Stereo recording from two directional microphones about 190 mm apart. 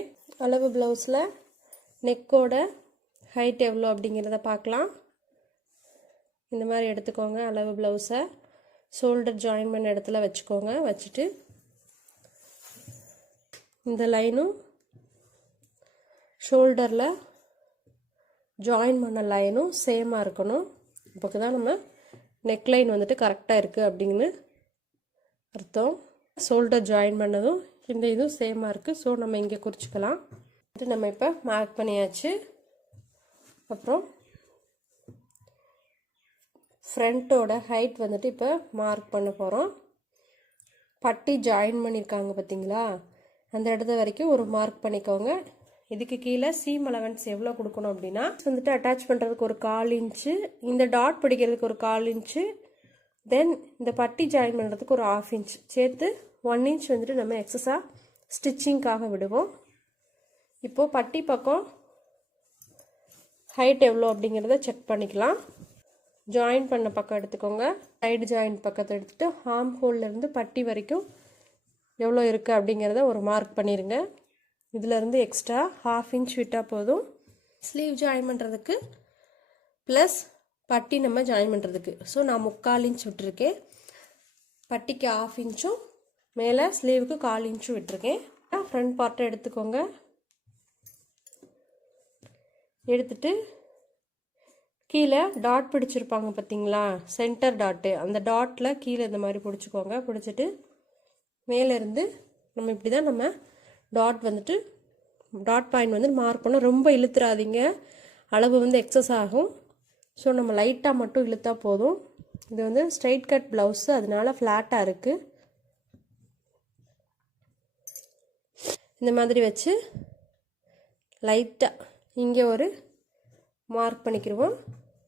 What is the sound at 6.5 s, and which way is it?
Speech, 35° right (ahead or behind).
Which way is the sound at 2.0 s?
35° right (ahead or behind).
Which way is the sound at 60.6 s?
15° left (ahead or behind).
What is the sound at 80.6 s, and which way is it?
A woman's voice, 50° left (ahead or behind).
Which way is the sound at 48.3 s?
15° right (ahead or behind).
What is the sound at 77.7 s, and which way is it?
A woman's voice, 50° left (ahead or behind).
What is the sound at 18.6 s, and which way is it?
A woman's voice, 25° right (ahead or behind).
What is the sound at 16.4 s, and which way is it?
A woman's voice, 25° right (ahead or behind).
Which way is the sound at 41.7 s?
20° right (ahead or behind).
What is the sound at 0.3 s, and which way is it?
A woman's voice, 20° right (ahead or behind).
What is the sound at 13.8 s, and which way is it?
Speech, 30° right (ahead or behind).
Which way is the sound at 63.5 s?
5° right (ahead or behind).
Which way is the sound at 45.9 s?
Centre (ahead or behind).